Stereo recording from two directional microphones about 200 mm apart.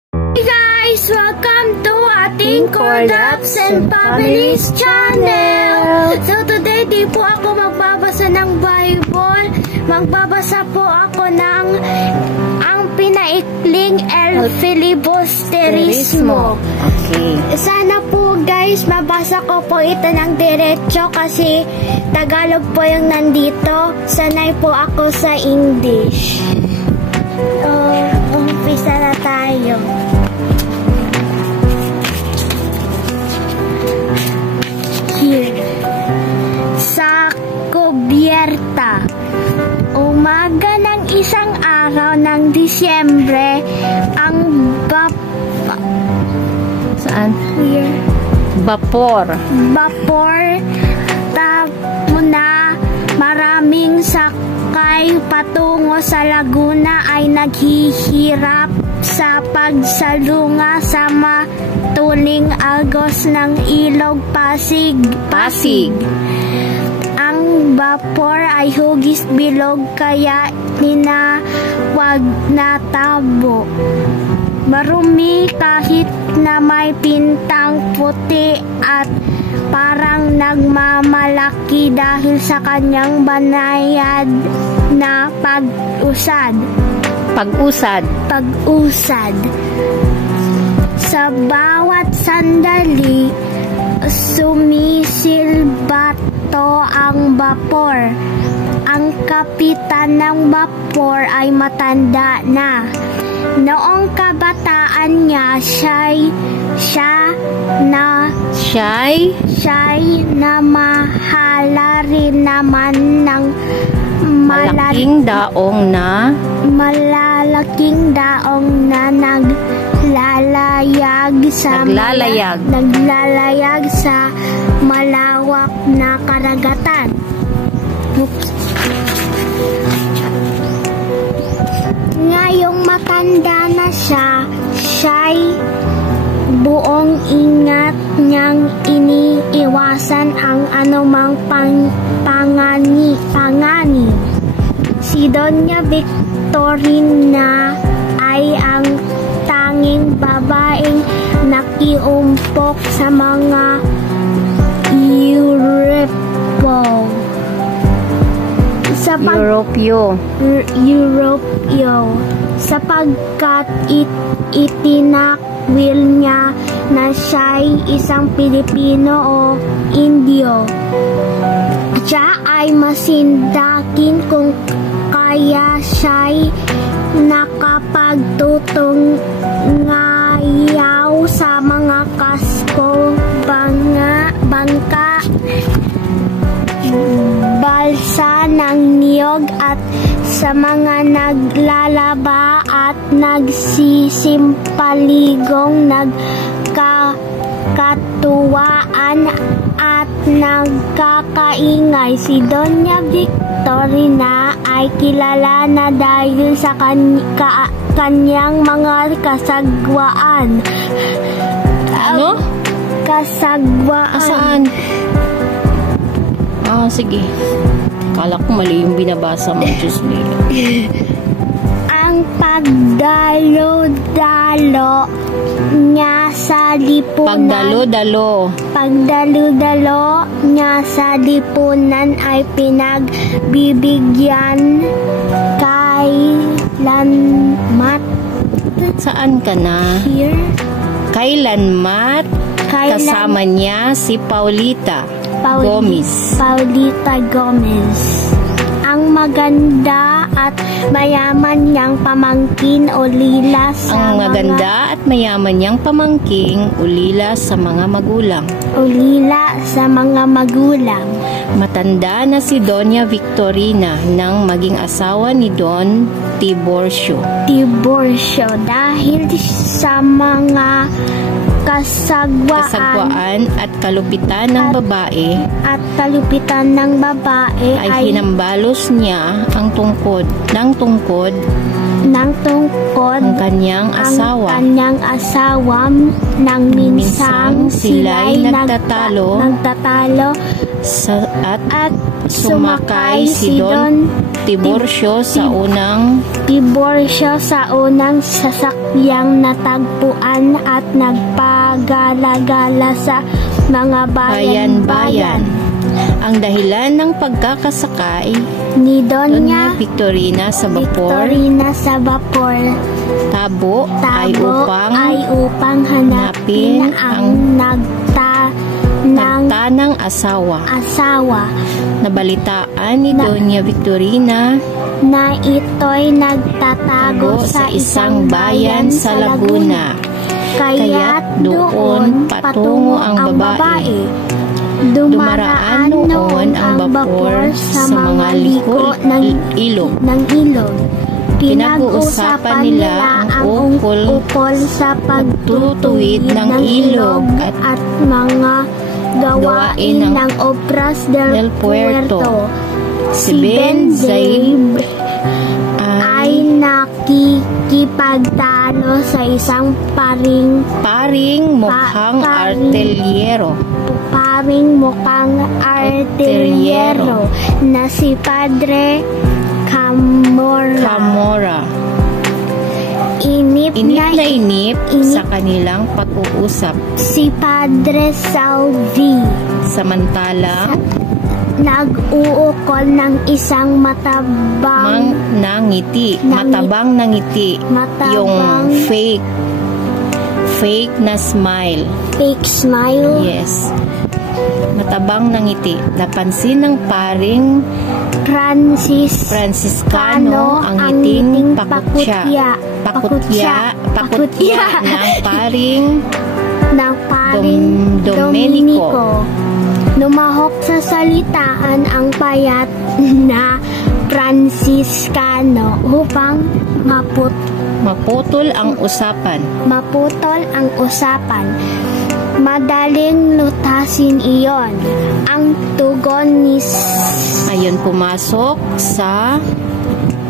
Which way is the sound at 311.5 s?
30° left (ahead or behind).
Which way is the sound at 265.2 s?
35° right (ahead or behind).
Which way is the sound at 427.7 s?
35° right (ahead or behind).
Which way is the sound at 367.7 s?
35° left (ahead or behind).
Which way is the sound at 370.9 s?
35° right (ahead or behind).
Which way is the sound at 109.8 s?
50° left (ahead or behind).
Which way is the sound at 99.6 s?
45° left (ahead or behind).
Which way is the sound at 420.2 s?
35° left (ahead or behind).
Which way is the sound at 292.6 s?
35° right (ahead or behind).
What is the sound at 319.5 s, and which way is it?
Music, 35° right (ahead or behind).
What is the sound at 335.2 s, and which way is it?
Speech, 35° right (ahead or behind).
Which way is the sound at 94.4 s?
45° left (ahead or behind).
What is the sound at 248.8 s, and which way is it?
Music, 30° left (ahead or behind).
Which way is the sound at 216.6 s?
30° right (ahead or behind).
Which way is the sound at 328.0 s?
35° right (ahead or behind).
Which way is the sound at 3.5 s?
50° left (ahead or behind).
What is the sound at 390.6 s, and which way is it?
Speech, 30° right (ahead or behind).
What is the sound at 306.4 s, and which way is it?
Speech, 35° right (ahead or behind).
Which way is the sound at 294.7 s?
35° right (ahead or behind).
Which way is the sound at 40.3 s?
50° left (ahead or behind).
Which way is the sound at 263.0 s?
30° right (ahead or behind).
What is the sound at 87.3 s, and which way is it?
Speech, centre (ahead or behind).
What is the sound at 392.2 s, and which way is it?
Speech, 25° left (ahead or behind).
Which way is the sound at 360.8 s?
35° right (ahead or behind).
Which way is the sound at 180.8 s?
25° left (ahead or behind).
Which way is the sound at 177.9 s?
25° left (ahead or behind).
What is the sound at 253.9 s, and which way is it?
Speech, 35° right (ahead or behind).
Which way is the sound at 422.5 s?
35° left (ahead or behind).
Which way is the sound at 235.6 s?
30° left (ahead or behind).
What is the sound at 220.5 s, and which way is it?
Music, 35° left (ahead or behind).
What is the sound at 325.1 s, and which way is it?
Speech, 25° left (ahead or behind).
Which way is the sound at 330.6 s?
20° left (ahead or behind).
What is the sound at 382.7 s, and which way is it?
Speech, 35° left (ahead or behind).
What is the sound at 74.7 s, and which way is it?
Music, 50° left (ahead or behind).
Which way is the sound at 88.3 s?
45° left (ahead or behind).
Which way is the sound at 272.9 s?
30° right (ahead or behind).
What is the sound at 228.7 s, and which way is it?
Music, 30° left (ahead or behind).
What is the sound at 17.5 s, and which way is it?
Speech, 35° left (ahead or behind).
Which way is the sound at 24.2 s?
35° left (ahead or behind).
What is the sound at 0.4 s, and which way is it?
Music, 50° left (ahead or behind).